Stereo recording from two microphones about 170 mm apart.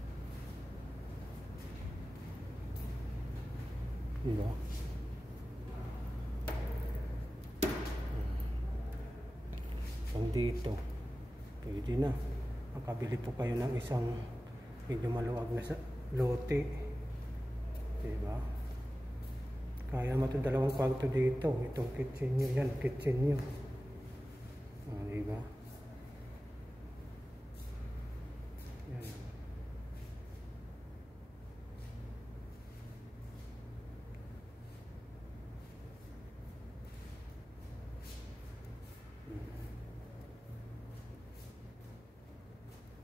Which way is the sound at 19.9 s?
20° right (ahead or behind).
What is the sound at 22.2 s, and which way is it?
Speech, 10° right (ahead or behind).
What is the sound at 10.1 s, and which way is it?
A man's voice, 30° right (ahead or behind).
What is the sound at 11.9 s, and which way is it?
A man's voice, 20° right (ahead or behind).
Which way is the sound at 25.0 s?
15° right (ahead or behind).